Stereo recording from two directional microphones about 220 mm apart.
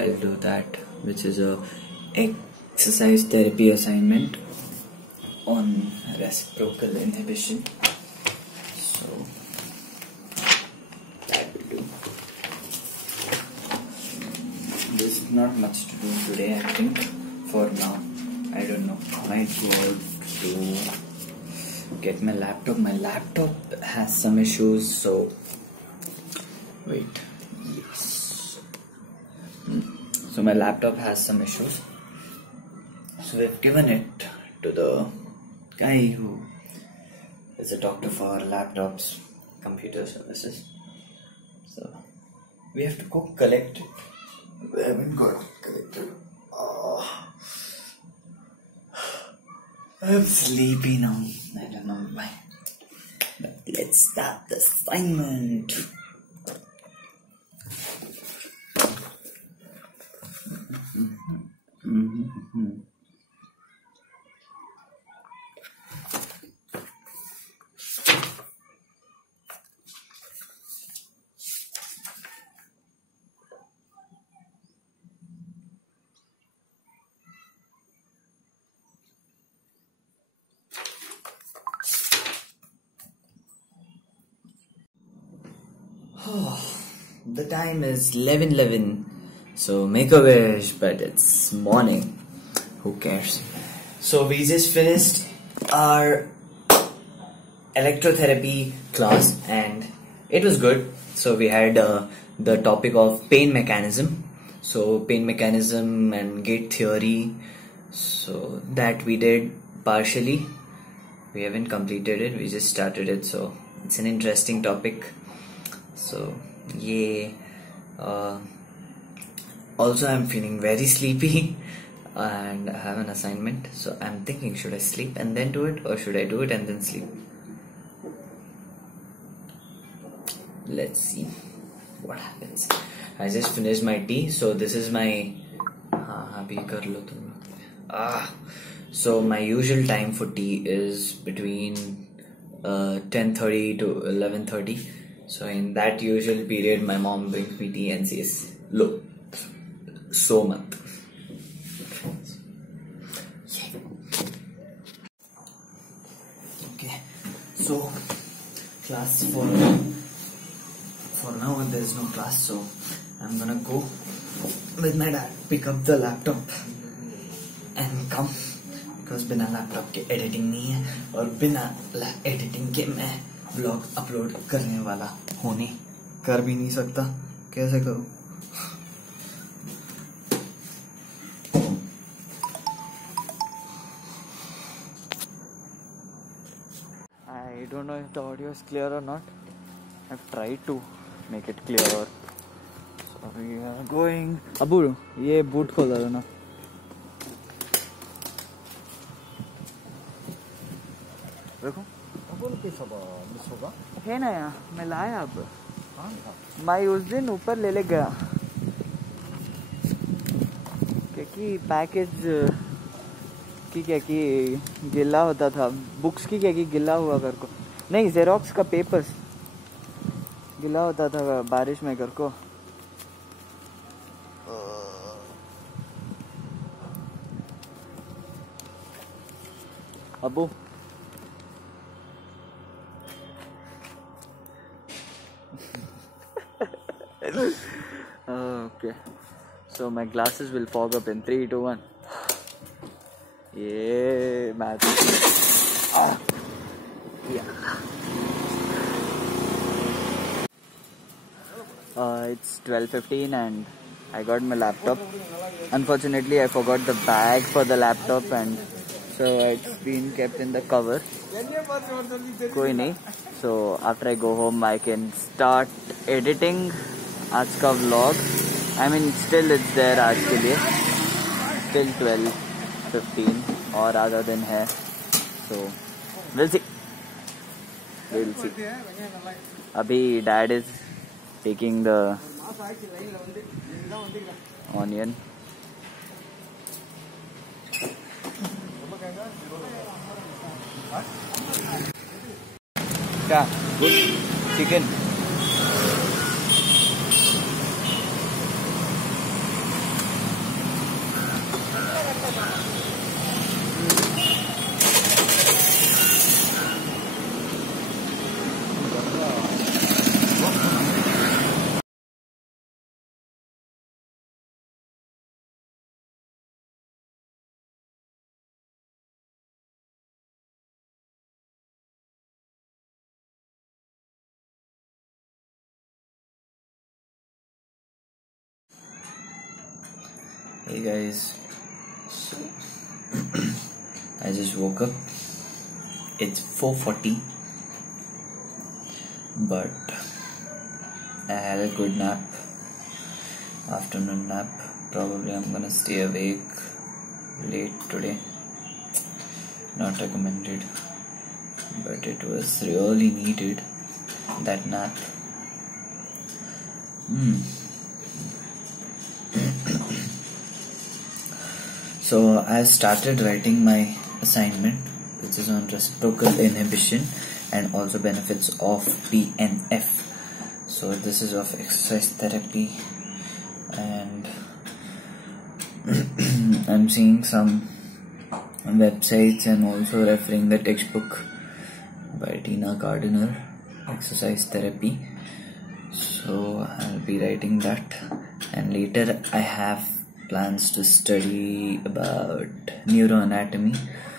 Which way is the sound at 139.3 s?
5° left (ahead or behind).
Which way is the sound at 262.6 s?
10° left (ahead or behind).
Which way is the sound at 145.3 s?
Centre (ahead or behind).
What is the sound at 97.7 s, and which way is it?
Speech, 5° left (ahead or behind).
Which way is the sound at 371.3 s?
10° left (ahead or behind).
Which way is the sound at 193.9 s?
45° left (ahead or behind).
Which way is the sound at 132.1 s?
10° left (ahead or behind).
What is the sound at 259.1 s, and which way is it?
Speech, 45° right (ahead or behind).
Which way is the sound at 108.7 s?
5° left (ahead or behind).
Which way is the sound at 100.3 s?
5° left (ahead or behind).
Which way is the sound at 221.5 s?
5° left (ahead or behind).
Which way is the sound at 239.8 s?
Centre (ahead or behind).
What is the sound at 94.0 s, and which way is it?
Mantra, centre (ahead or behind).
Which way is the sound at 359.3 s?
5° left (ahead or behind).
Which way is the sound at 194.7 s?
25° left (ahead or behind).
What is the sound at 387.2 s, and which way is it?
Speech, centre (ahead or behind).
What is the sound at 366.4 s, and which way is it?
Speech, 10° left (ahead or behind).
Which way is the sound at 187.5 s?
5° left (ahead or behind).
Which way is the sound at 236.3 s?
Centre (ahead or behind).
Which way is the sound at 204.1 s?
5° right (ahead or behind).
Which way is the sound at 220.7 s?
20° left (ahead or behind).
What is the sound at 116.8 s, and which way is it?
A man's voice, centre (ahead or behind).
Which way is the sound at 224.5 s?
5° left (ahead or behind).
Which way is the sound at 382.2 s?
10° left (ahead or behind).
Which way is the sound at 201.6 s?
10° right (ahead or behind).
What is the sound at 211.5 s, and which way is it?
Speech, 5° left (ahead or behind).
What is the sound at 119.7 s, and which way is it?
A man's voice, 5° left (ahead or behind).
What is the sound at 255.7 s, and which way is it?
Speech, 5° left (ahead or behind).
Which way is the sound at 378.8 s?
15° left (ahead or behind).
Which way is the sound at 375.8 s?
10° left (ahead or behind).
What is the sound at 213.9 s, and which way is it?
Speech, centre (ahead or behind).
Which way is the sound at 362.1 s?
5° left (ahead or behind).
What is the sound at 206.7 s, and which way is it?
Speech, 10° right (ahead or behind).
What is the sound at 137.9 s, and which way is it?
Speech, centre (ahead or behind).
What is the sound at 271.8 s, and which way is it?
Speech, 20° left (ahead or behind).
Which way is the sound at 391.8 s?
5° left (ahead or behind).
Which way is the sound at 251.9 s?
15° left (ahead or behind).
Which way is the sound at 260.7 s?
5° left (ahead or behind).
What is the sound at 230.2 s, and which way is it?
Speech, 30° right (ahead or behind).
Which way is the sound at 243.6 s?
Centre (ahead or behind).